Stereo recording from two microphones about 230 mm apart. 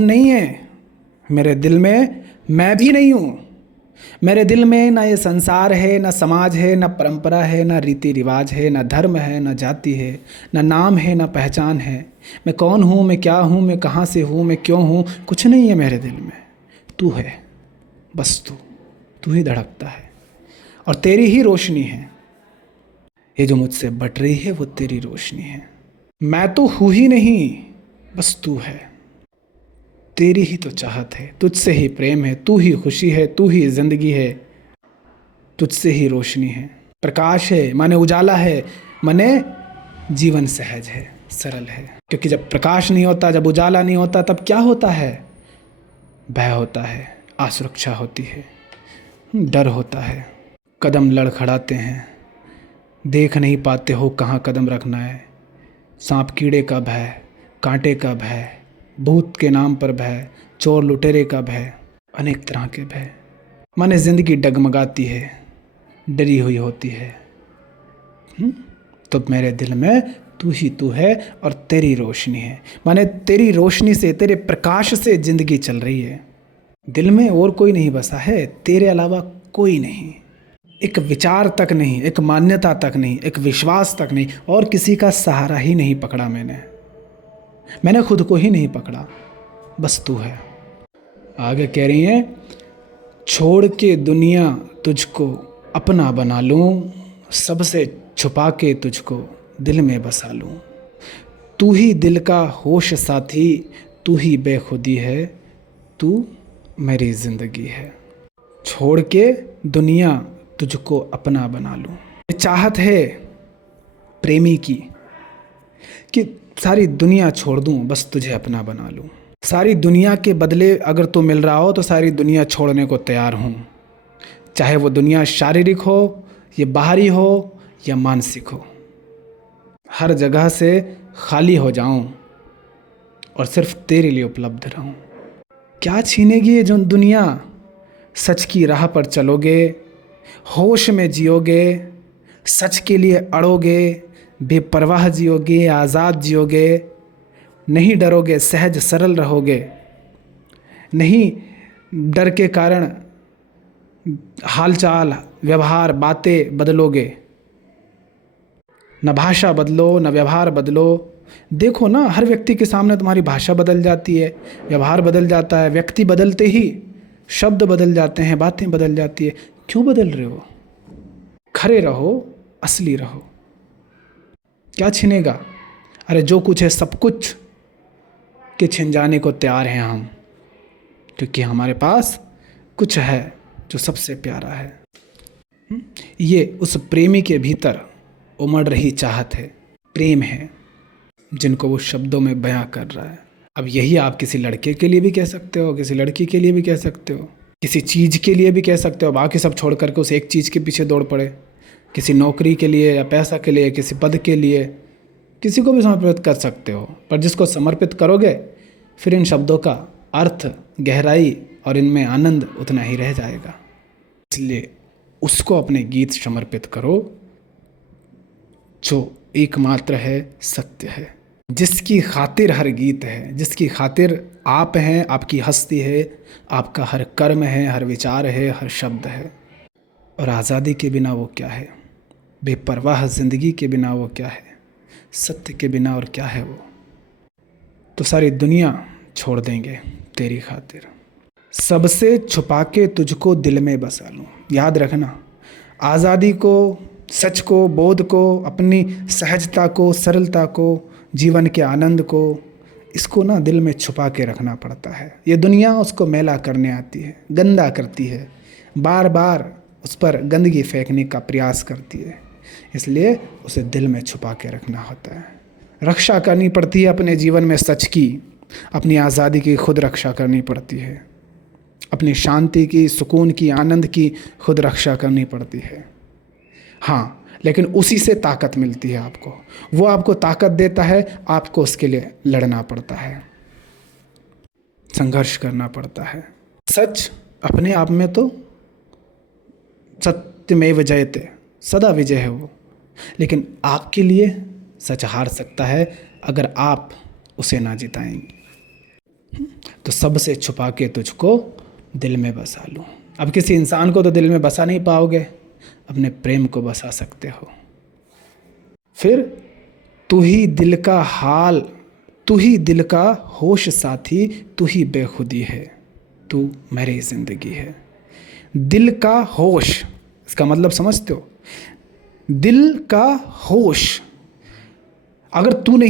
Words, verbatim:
नहीं है, मेरे दिल में मैं भी नहीं हूँ। मेरे दिल में ना ये संसार है, ना समाज है, ना परंपरा है, ना रीति रिवाज है, ना धर्म है, ना जाति है, ना नाम है, ना पहचान है। मैं कौन हूँ, मैं क्या हूँ, मैं कहाँ से हूँ, मैं क्यों हूँ, कुछ नहीं है मेरे दिल में। तू है, बस तू तू ही धड़कता है और तेरी ही रोशनी है। ये जो मुझसे बट रही है वो तेरी रोशनी है। मैं तो हूँ ही नहीं, बस तू है। तेरी ही तो चाहत है, तुझसे ही प्रेम है, तू ही खुशी है, तू ही ज़िंदगी है, तुझसे ही रोशनी है। प्रकाश है माने उजाला है, माने जीवन सहज है, सरल है। क्योंकि जब प्रकाश नहीं होता, जब उजाला नहीं होता, तब क्या होता है? भय होता है, असुरक्षा होती है, डर होता है। कदम लड़खड़ाते हैं, देख नहीं पाते हो कहाँ कदम रखना है। सांप कीड़े का भय, कांटे का भय, भूत के नाम पर भय, चोर लुटेरे का भय, अनेक तरह के भय। माने ज़िंदगी डगमगाती है, डरी हुई होती है। हुँ? तो मेरे दिल में तू ही तू है और तेरी रोशनी है। माने तेरी रोशनी से, तेरे प्रकाश से ज़िंदगी चल रही है। दिल में और कोई नहीं बसा है, तेरे अलावा कोई नहीं। एक विचार तक नहीं, एक मान्यता तक नहीं, एक विश्वास तक नहीं, और किसी का सहारा ही नहीं पकड़ा मैंने। मैंने खुद को ही नहीं पकड़ा, बस तू है। आगे कह रही है, छोड़ के दुनिया तुझको अपना बना लूँ, सबसे छुपा के तुझको दिल में बसा लूँ। तू ही दिल का होश साथी, तू ही बेखुदी है, तू मेरी ज़िंदगी है। छोड़ के दुनिया तुझको अपना बना लूँ। ये चाहत है प्रेमी की कि सारी दुनिया छोड़ दूँ, बस तुझे अपना बना लूँ। सारी दुनिया के बदले अगर तू मिल रहा हो तो सारी दुनिया छोड़ने को तैयार हूँ। चाहे वो दुनिया शारीरिक हो, या बाहरी हो, या मानसिक हो। हर जगह से खाली हो जाऊँ और सिर्फ तेरे लिए उपलब्ध रहूँ। क्या छीनेगी ये जो दुनिया? सच की राह पर चलोगे, होश में जियोगे, सच के लिए अड़ोगे, बेपरवाह जियोगे, आज़ाद जियोगे, नहीं डरोगे, सहज सरल रहोगे, नहीं डर के कारण हालचाल, व्यवहार, बातें बदलोगे। न भाषा बदलो, न व्यवहार बदलो। देखो ना, हर व्यक्ति के सामने तुम्हारी भाषा बदल जाती है, व्यवहार बदल जाता है। व्यक्ति बदलते ही शब्द बदल जाते हैं, बातें बदल जाती है। क्यों बदल रहे हो? खरे रहो, असली रहो। क्या छीनेगा? अरे जो कुछ है सब कुछ कि छिन जाने को तैयार हैं हम, क्योंकि हमारे पास कुछ है जो सबसे प्यारा है। ये उस प्रेमी के भीतर उमड़ रही चाहत है, प्रेम है जिनको वो शब्दों में बयां कर रहा है। अब यही आप किसी लड़के के लिए भी कह सकते हो, किसी लड़की के लिए भी कह सकते हो, किसी चीज़ के लिए भी कह सकते हो। बाकी सब छोड़ करके उस एक चीज़ के पीछे दौड़ पड़े, किसी नौकरी के लिए या पैसा के लिए, किसी पद के लिए, किसी को भी समर्पित कर सकते हो। पर जिसको समर्पित करोगे फिर इन शब्दों का अर्थ, गहराई और इनमें आनंद उतना ही रह जाएगा। इसलिए उसको अपने गीत समर्पित करो जो एकमात्र है, सत्य है, जिसकी खातिर हर गीत है, जिसकी खातिर आप हैं, आपकी हस्ती है, आपका हर कर्म है, हर विचार है, हर शब्द है। और आज़ादी के बिना वो क्या है, बेपरवाह ज़िंदगी के बिना वो क्या है, सत्य के बिना और क्या है वो। तो सारी दुनिया छोड़ देंगे तेरी खातिर, सबसे छुपा के तुझको दिल में बसा लूँ। याद रखना, आज़ादी को, सच को, बोध को, अपनी सहजता को, सरलता को, जीवन के आनंद को, इसको ना दिल में छुपा के रखना पड़ता है। ये दुनिया उसको मैला करने आती है, गंदा करती है, बार बार उस पर गंदगी फेंकने का प्रयास करती है, इसलिए उसे दिल में छुपा के रखना होता है। रक्षा करनी पड़ती है अपने जीवन में सच की, अपनी आज़ादी की खुद रक्षा करनी पड़ती है, अपनी शांति की, सुकून की, आनंद की खुद रक्षा करनी पड़ती है। हाँ, लेकिन उसी से ताकत मिलती है आपको, वो आपको ताकत देता है, आपको उसके लिए लड़ना पड़ता है, संघर्ष करना पड़ता है। सच अपने आप में तो सत्यमेव जयते, सदा विजय है वो, लेकिन आपके लिए सच हार सकता है अगर आप उसे ना जिताएंगे। तो सबसे छुपा के तुझको दिल में बसा लूँ। अब किसी इंसान को तो दिल में बसा नहीं पाओगे, अपने प्रेम को बसा सकते हो। फिर तू ही दिल का हाल, तू ही दिल का होश साथी, तू ही बेखुदी है, तू मेरी ज़िंदगी है। दिल का होश, इसका मतलब समझते हो? दिल का होश, अगर तू नहीं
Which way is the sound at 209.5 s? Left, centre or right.
Right.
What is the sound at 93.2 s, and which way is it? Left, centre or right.
A man's voice, right.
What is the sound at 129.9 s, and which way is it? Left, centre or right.
Speech, right.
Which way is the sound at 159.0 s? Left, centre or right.
Right.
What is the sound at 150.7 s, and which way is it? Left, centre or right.
Speech, right.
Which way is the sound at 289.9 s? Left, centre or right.
Right.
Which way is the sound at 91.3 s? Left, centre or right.
Right.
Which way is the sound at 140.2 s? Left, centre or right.
Right.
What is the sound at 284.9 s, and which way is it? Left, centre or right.
Speech, right.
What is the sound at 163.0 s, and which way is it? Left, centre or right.
Speech, right.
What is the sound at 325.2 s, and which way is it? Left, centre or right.
A man's voice, right.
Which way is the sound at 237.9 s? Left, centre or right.
Right.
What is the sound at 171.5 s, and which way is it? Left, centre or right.
Speech, right.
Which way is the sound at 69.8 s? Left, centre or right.
Right.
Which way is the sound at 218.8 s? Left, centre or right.
Right.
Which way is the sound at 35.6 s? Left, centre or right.
Right.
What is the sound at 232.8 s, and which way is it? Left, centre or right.
A man's voice, right.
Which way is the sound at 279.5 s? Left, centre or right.
Right.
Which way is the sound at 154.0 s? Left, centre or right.
Right.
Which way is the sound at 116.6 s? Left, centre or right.
Right.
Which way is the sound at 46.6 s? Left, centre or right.
Right.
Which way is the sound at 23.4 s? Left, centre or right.
Right.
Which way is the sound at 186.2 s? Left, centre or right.
Right.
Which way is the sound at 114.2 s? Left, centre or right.
Right.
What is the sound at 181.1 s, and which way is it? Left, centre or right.
Speech, right.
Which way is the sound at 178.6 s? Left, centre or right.
Right.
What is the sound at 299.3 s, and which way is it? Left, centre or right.
Speech, right.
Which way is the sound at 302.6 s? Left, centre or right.
Right.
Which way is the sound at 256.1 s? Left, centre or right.
Right.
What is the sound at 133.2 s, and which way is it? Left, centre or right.
Speech, right.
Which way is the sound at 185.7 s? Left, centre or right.
Right.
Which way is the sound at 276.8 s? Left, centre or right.
Right.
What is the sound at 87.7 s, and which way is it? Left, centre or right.
Speech, right.